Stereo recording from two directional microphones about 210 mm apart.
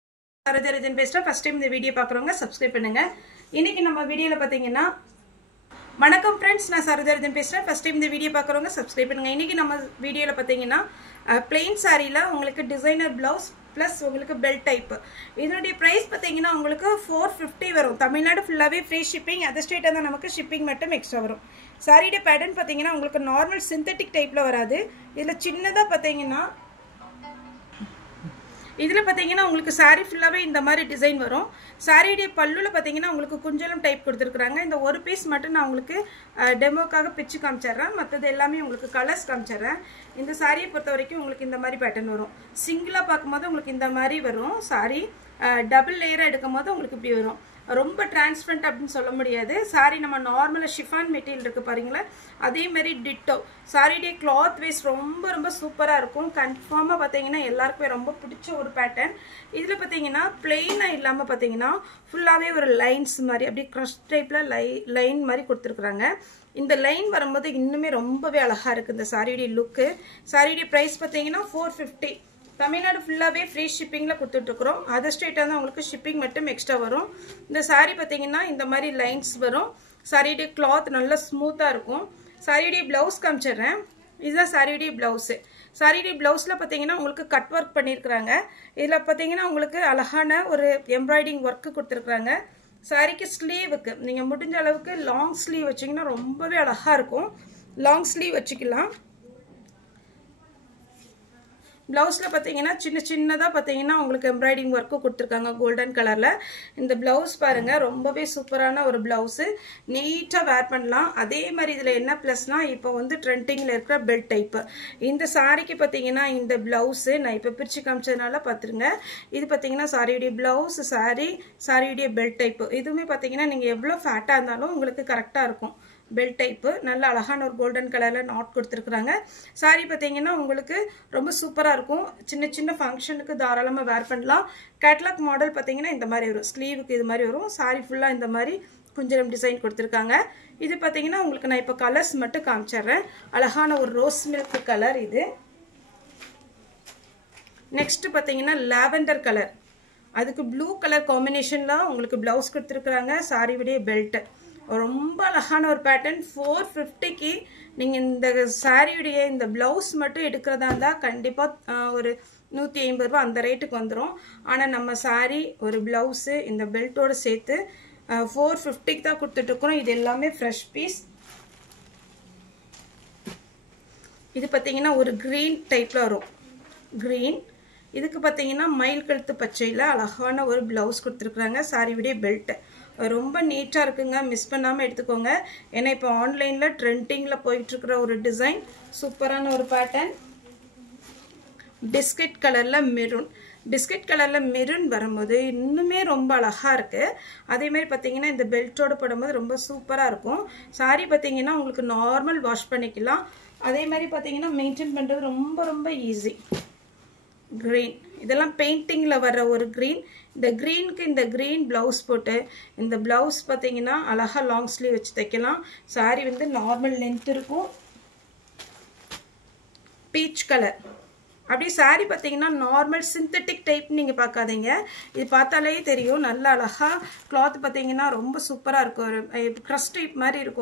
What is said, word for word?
அரஜரஜன் பேஸ்டா first time இந்த video பார்க்குறவங்க subscribe பண்ணுங்க. இன்னைக்கு நம்ம வீடியோல பாத்தீங்கன்னா வணக்கம் फ्रेंड्स, நான் அரஜரஜன் பேசுறேன். ஃபர்ஸ்ட் டைம் இந்த வீடியோ பார்க்குறவங்க சப்ஸ்கிரைப் பண்ணுங்க. இன்னைக்கு நம்ம வீடியோல பாத்தீங்கன்னா plain saree ல உங்களுக்கு டிசைனர் blouse plus உங்களுக்கு belt type. இதனுடைய price பாத்தீங்கன்னா உங்களுக்கு four fifty வரும். தமிழ்நாடு ஃபுல்லாவே free shipping. அதர் ஸ்டேட்டா தான் நமக்கு shipping மட்டும் எக்ஸ்ட்ரா வரும். சாரியோட பேட்டர்ன் பாத்தீங்கன்னா உங்களுக்கு நார்மல் சிந்தெடிக் டைப்ல வராது. இதுல சின்னதா பாத்தீங்கன்னா இதுல பாத்தீங்கன்னா உங்களுக்கு saree ஃபுல்லாவே இந்த மாதிரி டிசைன் வரும். சாரியோட பல்லுல பாத்தீங்கன்னா உங்களுக்கு குஞ்சலம் டைப் கொடுத்திருக்காங்க. இந்த ஒரு பீஸ் மட்டும் நான் உங்களுக்கு டெமோக்காக பிச்சு காமிச்சறேன். மத்தது எல்லாமே உங்களுக்கு கலர்ஸ் காமிச்சறேன். இந்த சாரியை பொறுத்த வரைக்கும் உங்களுக்கு இந்த மாதிரி பேட்டர்ன் வரும். சிங்கிளா பாக்கும்போது உங்களுக்கு இந்த மாதிரி வரும். சாரி டபுள் லேயரா எடுக்கும்போது உங்களுக்கு இப்படி வரும். ரொம்ப டிரான்ஸ்பரண்ட் அப்படினு சொல்ல முடியாது. சாரி நம்ம நார்மலா ஷிஃபான் மெட்டீரியல் இருக்கு பாருங்களா, அதே மாதிரி டிட்டோ. சாரியோட கிளாத் வைஸ் ரொம்ப ரொம்ப சூப்பரா இருக்கும். கன்ஃபார்மா பாத்தீங்கன்னா எல்லாருக்கும் ரொம்ப பிடிச்ச ஒரு பேட்டர்ன். இதுல பாத்தீங்கன்னா பிளெயினா இல்லாம பாத்தீங்கன்னா ஃபுல்லாவே ஒரு லைன்ஸ் மாதிரி அப்படியே கிரஷ் டைப்ல லைன் மாதிரி கொடுத்திருக்காங்க. இந்த லைன் வரும்போது இன்னுமே ரொம்பவே அழகா இருக்கு இந்த சாரியோட லுக். சாரியோட பிரைஸ் பாத்தீங்கன்னா four fifty. தமிழ்நாடு ஃபுல்லாவே ஃப்ரீ ஷிப்பிங்ல கொடுத்துட்டு இருக்கோம். அதர் ஸ்டேட்டா தான் உங்களுக்கு ஷிப்பிங் மட்டும் எக்ஸ்ட்ரா வரும். இந்த saree பாத்தீங்கன்னா இந்த மாதிரி லைன்ஸ் வரும். சாரியோட கிளாத் நல்ல ஸ்மூத்தா இருக்கும். சாரியோட பிளவுஸ் காமிச்சறேன். இதுதான் சாரியோட பிளவுஸ். சாரியோட பிளவுஸ்ல பாத்தீங்கன்னா உங்களுக்கு கட் வர்க் பண்ணிருக்காங்க. இதுல பாத்தீங்கன்னா உங்களுக்கு அழகான ஒரு எம்ப்ராய்டிங் வர்க் கொடுத்திருக்காங்க. சாரிக்கு ஸ்லீவுக்கு நீங்க முடிஞ்ச அளவுக்கு லாங் ஸ்லீவ் வச்சீங்கன்னா ரொம்பவே அழகா இருக்கும். லாங் ஸ்லீவ் வச்சுக்கலாம். பிளவுஸ்ல பாத்தீங்கன்னா சின்ன சின்னதா பாத்தீங்கன்னா உங்களுக்கு எம்ப்ராய்டிங் வர்க் கொடுத்திருக்காங்க கோல்டன் கலர்ல. இந்த பிளவுஸ் பாருங்க ரொம்பவே சூப்பரான ஒரு பிளவுஸ். நீட்டா வேர் பண்ணலாம். அதே மாதிரி இதுல என்ன பிளஸ்னா இப்போ வந்து ட்ரெண்டிங்ல இருக்கிற பெல்ட் டைப். இந்த சாரிக்கு பாத்தீங்கன்னா இந்த பிளவுஸ் நான் இப்ப பிரிச்சு காமிச்சதுனால பாத்துருங்க. இது பாத்தீங்கன்னா சாரியோட பிளவுஸ், சாரி, சாரியோட பெல்ட் டைப். இதுவுமே பாத்தீங்கன்னா நீங்க எவ்வளவு ஃபேட்டா இருந்தாலும் உங்களுக்கு கரெக்டா இருக்கும். பெல்ட் டைப் நல்ல அழகான ஒரு கோல்டன் கலர்ல நாட் கொடுத்திருக்காங்க. சாரி பாத்தீங்கன்னா உங்களுக்கு ரொம்ப சூப்பரா இருக்கும். சின்ன சின்ன ஃபங்க்ஷனுக்கு தாராளமா வேர் பண்ணலாம். கேட்லாக் மாடல் பாத்தீங்கன்னா இந்த மாதிரி வரும். ஸ்லீவுக்கு இது மாதிரி வரும். சாரி ஃபுல்லா இந்த மாதிரி குஞ்சலம் டிசைன் கொடுத்திருக்காங்க. இது பாத்தீங்கன்னா உங்களுக்கு நான் இப்ப கலர்ஸ் மட்டும் காமிச்சறேன். அழகான ஒரு ரோஸ் மில்க் கலர் இது. நெக்ஸ்ட் பாத்தீங்கன்னா லாவெண்டர் கலர். அதுக்கு ப்ளூ கலர் காம்பினேஷன்ல உங்களுக்கு பிளவுஸ் கொடுத்திருக்காங்க. சாரி விட பெல்ட் ரொம்ப அழகான ஒரு பேட்டர்ன். four fifty க்கு நீங்க இந்த சாரியுடைய இந்த பிளவுஸ் மட்டும் எடுக்கிறதா இருந்தா கண்டிப்பா ஒரு நூத்தி ஐம்பது ரூபாய் அந்த ரேட்டுக்கு வந்துரும். ஆனா நம்ம சாரி ஒரு பிளவுஸ் இந்த பெல்ட்டோட சேர்த்து four fifty க்கு தான் கொடுத்துட்டு இருக்கோம். இது எல்லாமே ஃப்ரெஷ் பீஸ். இது பாத்தீங்கன்னா ஒரு கிரீன் டைப்ல வரும். கிரீன் இதுக்கு பாத்தீங்கன்னா மயில் கழுத்து பச்சையில அழகான ஒரு பிளவுஸ் கொடுத்திருக்காங்க. சாரி விட பெல்ட் ரொம்ப நீட்டா இருக்குங்க. மிஸ் பண்ணாம எடுத்துக்கோங்க. ஏன்னா இப்போ ஆன்லைன்ல ட்ரெண்டிங்ல போயிட்டு இருக்கிற ஒரு டிசைன் சூப்பரான ஒரு பேட்டர்ன். பிஸ்கட் கலர்ல மெரூன். பிஸ்கட் கலர்ல மெரூன் வரும்போது இன்னுமே ரொம்ப அழகா இருக்கு. அதே மாதிரி பாத்தீங்கன்னா இந்த பெல்ட்டோட போடும்போது ரொம்ப சூப்பரா இருக்கும். சாரி பாத்தீங்கன்னா உங்களுக்கு நார்மல் வாஷ் பண்ணிக்கலாம். அதே மாதிரி பாத்தீங்கன்னா மெயின்டைன் பண்றது ரொம்ப ரொம்ப ஈஸி. கிரீன் இதெல்லாம் பெயிண்டிங்ல வர்ற ஒரு கிரீன். இந்த கிரீனுக்கு இந்த கிரீன் பிளவுஸ் போட்டு இந்த பிளவுஸ் பாத்தீங்கன்னா அழகா லாங் ஸ்லீவ் வச்சு தைக்கலாம். சாரி வந்து நார்மல் லென்த் இருக்கும். Peach colour. அப்படியே சாரி பாத்தீங்கன்னா நார்மல் சிந்தெடிக் டைப் நீங்க பார்க்காதீங்க. இது பார்த்தாலே தெரியும் நல்ல அழகா கிளாத் பாத்தீங்கன்னா ரொம்ப சூப்பரா இருக்கும். ஒரு கிரஷ் டைப் மாதிரி இருக்கும்.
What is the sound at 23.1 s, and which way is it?
A woman's voice, 40° left (ahead or behind).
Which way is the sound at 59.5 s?
60° left (ahead or behind).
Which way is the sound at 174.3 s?
55° left (ahead or behind).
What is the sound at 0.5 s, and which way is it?
A woman's voice, 55° left (ahead or behind).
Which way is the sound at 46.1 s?
60° left (ahead or behind).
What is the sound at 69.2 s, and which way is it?
A woman's voice, 50° left (ahead or behind).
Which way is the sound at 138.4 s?
55° left (ahead or behind).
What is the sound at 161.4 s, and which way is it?
Speech, 55° left (ahead or behind).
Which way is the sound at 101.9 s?
55° left (ahead or behind).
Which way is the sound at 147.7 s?
60° left (ahead or behind).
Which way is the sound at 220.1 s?
55° left (ahead or behind).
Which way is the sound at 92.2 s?
55° left (ahead or behind).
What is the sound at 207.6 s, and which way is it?
A woman's voice, 55° left (ahead or behind).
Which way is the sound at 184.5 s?
55° left (ahead or behind).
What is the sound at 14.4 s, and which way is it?
A woman's voice, 55° left (ahead or behind).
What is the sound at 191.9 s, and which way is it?
A woman's voice, 55° left (ahead or behind).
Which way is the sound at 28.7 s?
55° left (ahead or behind).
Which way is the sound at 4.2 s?
55° left (ahead or behind).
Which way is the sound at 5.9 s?
55° left (ahead or behind).